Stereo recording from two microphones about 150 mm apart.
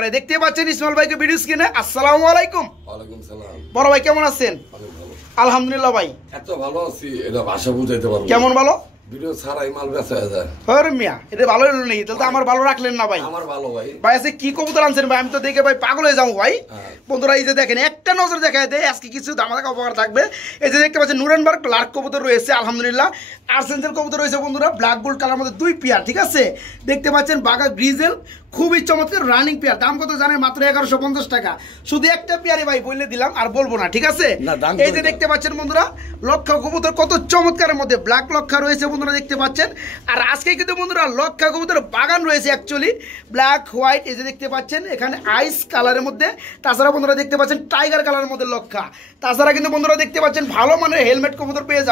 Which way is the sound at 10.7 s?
5° right (ahead or behind).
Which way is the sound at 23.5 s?
15° left (ahead or behind).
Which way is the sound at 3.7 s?
5° right (ahead or behind).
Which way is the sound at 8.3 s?
5° right (ahead or behind).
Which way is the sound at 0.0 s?
5° right (ahead or behind).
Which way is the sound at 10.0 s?
25° right (ahead or behind).